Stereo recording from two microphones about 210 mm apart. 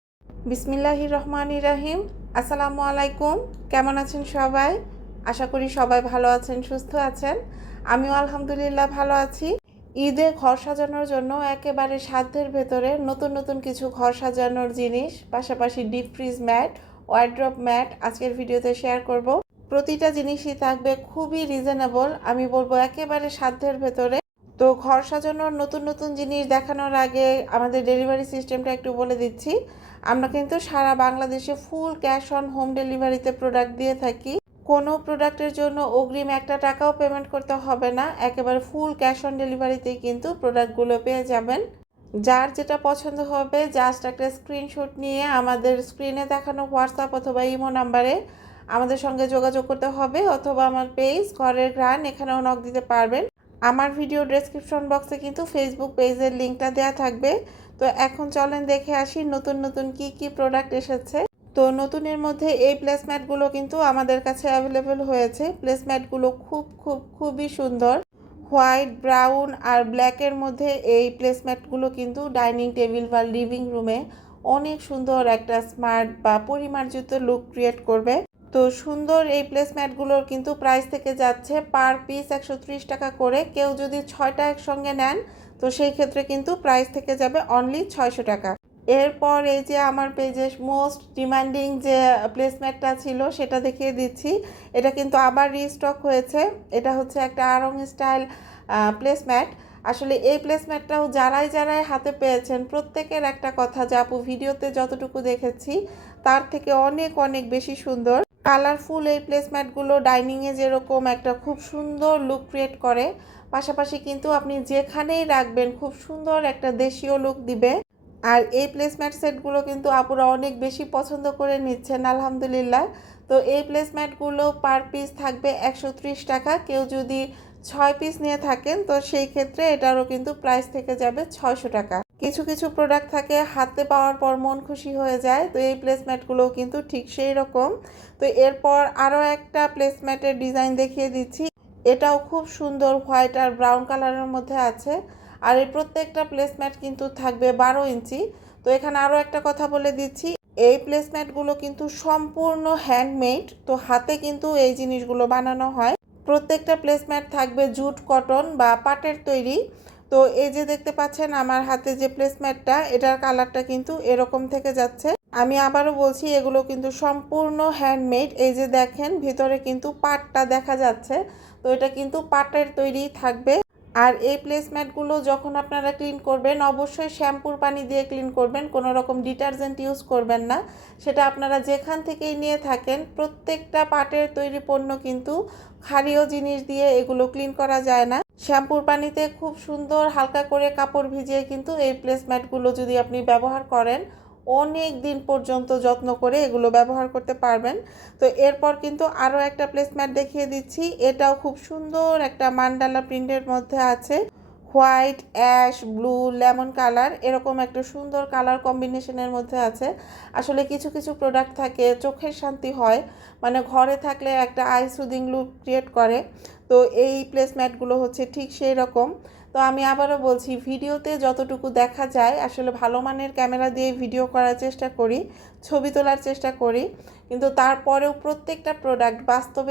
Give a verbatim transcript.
বিসমিল্লাহির রহমানির রহিম। আসসালামু আলাইকুম। কেমন আছেন সবাই? আশা করি সবাই ভালো আছেন, সুস্থ আছেন। আমিও আলহামদুলিল্লাহ ভালো আছি। ঈদে ঘর সাজানোর জন্য একেবারে সাধ্যের ভেতরে নতুন নতুন কিছু ঘর সাজানোর জিনিস, পাশাপাশি deep fridge mat, wardrobe mat আজকের ভিডিওতে শেয়ার করব। প্রতিটা জিনিসই থাকবে খুবই রিজনেবল, আমি বলবো একেবারে সাধ্যের ভেতরে। তো ঘর সাজানোর নতুন নতুন জিনিস দেখানোর আগে আমাদের ডেলিভারি সিস্টেমটা একটু বলে দিচ্ছি। আমরা কিন্তু সারা বাংলাদেশে ফুল ক্যাশ অন হোম ডেলিভারিতে প্রোডাক্ট দিয়ে থাকি। কোনো প্রোডাক্টের জন্য অগ্রিম একটা টাকাও পেমেন্ট করতে হবে না, একেবারে ফুল ক্যাশ অন ডেলিভারিতেই কিন্তু প্রোডাক্টগুলো পেয়ে যাবেন। যার যেটা পছন্দ হবে জাস্ট একটা স্ক্রিনশট নিয়ে আমাদের স্ক্রিনে দেখানো হোয়াটসঅ্যাপ অথবা ইমো নাম্বারে আমাদের সঙ্গে যোগাযোগ করতে হবে, অথবা আমার পেজ ঘরের ঘ্রাণ এখানেও নক দিতে পারবেন। আমার ভিডিও ডেসক্রিপশন বক্সে কিন্তু ফেসবুক পেজের লিঙ্কটা দেওয়া থাকবে। তো এখন চলেন দেখে আসি নতুন নতুন কি কি প্রোডাক্ট এসেছে। তো নতুনের মধ্যে এই প্লেসম্যাটগুলো কিন্তু আমাদের কাছে অ্যাভেলেবেল হয়েছে। প্লেসম্যাটগুলো খুব খুব খুবই সুন্দর। হোয়াইট, ব্রাউন আর ব্ল্যাকের মধ্যে এই প্লেসম্যাটগুলো কিন্তু ডাইনিং টেবিল বা লিভিং রুমে অনেক সুন্দর একটা স্মার্ট বা পরিমার্জিত লুক ক্রিয়েট করবে। তো সুন্দর এই প্লেসম্যাটগুলোর কিন্তু প্রাইস থেকে যাচ্ছে পার পিস একশো ত্রিশ টাকা করে। কেউ যদি ছয়টা একসঙ্গে নেন তো সেই ক্ষেত্রে কিন্তু প্রাইস থেকে যাবে অনলি ছয়শো টাকা। এরপর এই যে আমার পেজে মোস্ট ডিমান্ডিং যে প্লেসম্যাটটা ছিল সেটা দেখিয়ে দিচ্ছি। এটা কিন্তু আবার রিস্টক হয়েছে। এটা হচ্ছে একটা আড়ং স্টাইল প্লেসম্যাট। আসলে এই প্লেসম্যাটটাও যারাই যারাই হাতে পেয়েছেন প্রত্যেকের একটা কথা যে আপু ভিডিওতে যতটুকু দেখেছি তার থেকে অনেক অনেক বেশি সুন্দর। কালারফুল এই প্লেসম্যাটগুলো ডাইনিংয়ে যেরকম একটা খুব সুন্দর লুক ক্রিয়েট করে, পাশাপাশি কিন্তু আপনি যেখানেই রাখবেন খুব সুন্দর একটা দেশীয় লুক দিবে। আর এই প্লেসম্যাট সেটগুলো কিন্তু আপুরা অনেক বেশি পছন্দ করে নিচ্ছেন আলহামদুলিল্লাহ। তো এই প্লেসম্যাটগুলো পার পিস থাকবে একশো ত্রিশ টাকা। কেউ যদি ছয় পিস নিয়ে থাকেন তো সেই ক্ষেত্রে এটারও কিন্তু প্রাইস থেকে যাবে ছয়শো টাকা। কিছু কিছু প্রোডাক্ট থাকে হাতে পাওয়ার পর মন খুশি হয়ে যায়, তো এই প্লেসম্যাটগুলোও কিন্তু ঠিক সেই রকম। তো এরপর আরও একটা প্লেসম্যাটের ডিজাইন দেখিয়ে দিচ্ছি। এটাও খুব সুন্দর, হোয়াইট আর ব্রাউন কালারের মধ্যে আছে। আর এই প্রত্যেকটা প্লেসম্যাট কিন্তু থাকবে বারো ইঞ্চি। তো এখানে আরও একটা কথা বলে দিচ্ছি, এই প্লেসম্যাটগুলো কিন্তু সম্পূর্ণ হ্যান্ডমেড। তো হাতে কিন্তু এই জিনিসগুলো বানানো হয়। প্রত্যেকটা প্লেসম্যাট থাকবে জুট, কটন বা পাটের তৈরি। তো এই যে দেখতে পাচ্ছেন আমার হাতে যে প্লেসম্যাটটা, এটার কালারটা কিন্তু এরকম থেকে যাচ্ছে। আমি আবারও বলছি এগুলো কিন্তু সম্পূর্ণ হ্যান্ডমেড। এই যে দেখেন ভিতরে কিন্তু পাটটা দেখা যাচ্ছে, তো এটা কিন্তু পাটের তৈরি থাকবে। আর এই প্লেসম্যাটগুলো যখন আপনারা ক্লিন করবেন অবশ্যই শ্যাম্পুর পানি দিয়ে ক্লিন করবেন, কোনো রকম ডিটারজেন্ট ইউজ করবেন না। সেটা আপনারা যেখান থেকেই নিয়ে থাকেন প্রত্যেকটা পাটের তৈরি পণ্য কিন্তু ক্ষারীয় জিনিস দিয়ে এগুলো ক্লিন করা যায় না। শ্যাম্পুর পানিতে খুব সুন্দর হালকা করে কাপড় ভিজিয়ে কিন্তু এই প্লেসম্যাটগুলো যদি আপনি ব্যবহার করেন অনেক দিন পর্যন্ত যত্ন করে এগুলো ব্যবহার করতে পারবেন। তো এরপর কিন্তু আরও একটা প্লেসম্যাট দেখিয়ে দিচ্ছি। এটাও খুব সুন্দর একটা মান্ডালা প্রিন্টের মধ্যে আছে। White, ash, blue, lemon colour এরকম একটা সুন্দর কালার কম্বিনেশনের মধ্যে আছে। আসলে কিছু কিছু প্রোডাক্ট থাকে চোখের শান্তি হয়, মানে ঘরে থাকলে একটা আই সুদিং লুক ক্রিয়েট করে। তো এই প্লেসম্যাটগুলো হচ্ছে ঠিক সেই রকম। তো আমি আবারও বলছি ভিডিওতে যতটুকু দেখা যায় আসলে ভালো মানের ক্যামেরা দিয়ে ভিডিও করার চেষ্টা করি, ছবি তোলার চেষ্টা করি, কিন্তু তারপরেও প্রত্যেকটা প্রোডাক্ট বাস্তবে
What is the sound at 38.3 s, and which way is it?
A woman's voice, 25° right (ahead or behind).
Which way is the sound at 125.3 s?
Centre (ahead or behind).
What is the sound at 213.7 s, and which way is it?
A woman's voice, centre (ahead or behind).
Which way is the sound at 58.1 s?
15° left (ahead or behind).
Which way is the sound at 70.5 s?
15° left (ahead or behind).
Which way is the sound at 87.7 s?
Centre (ahead or behind).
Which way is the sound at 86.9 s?
10° left (ahead or behind).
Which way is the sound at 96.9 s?
Centre (ahead or behind).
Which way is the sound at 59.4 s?
Centre (ahead or behind).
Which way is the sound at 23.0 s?
Centre (ahead or behind).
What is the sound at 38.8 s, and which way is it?
A woman's voice, centre (ahead or behind).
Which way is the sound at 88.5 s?
10° left (ahead or behind).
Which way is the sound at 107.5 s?
5° right (ahead or behind).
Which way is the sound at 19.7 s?
15° left (ahead or behind).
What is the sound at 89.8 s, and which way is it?
A woman's voice, centre (ahead or behind).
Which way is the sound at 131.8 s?
10° left (ahead or behind).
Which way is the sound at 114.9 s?
Centre (ahead or behind).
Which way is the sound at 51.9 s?
Centre (ahead or behind).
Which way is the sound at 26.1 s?
Centre (ahead or behind).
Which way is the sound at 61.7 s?
15° left (ahead or behind).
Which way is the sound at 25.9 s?
15° left (ahead or behind).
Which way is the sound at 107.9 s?
10° left (ahead or behind).